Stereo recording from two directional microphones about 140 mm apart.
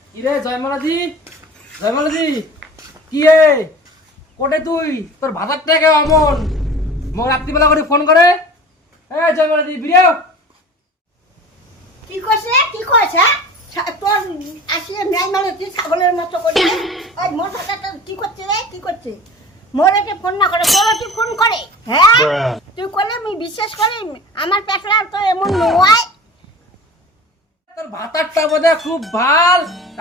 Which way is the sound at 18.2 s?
30° left (ahead or behind).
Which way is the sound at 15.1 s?
25° left (ahead or behind).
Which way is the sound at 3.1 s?
25° left (ahead or behind).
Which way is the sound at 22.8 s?
35° left (ahead or behind).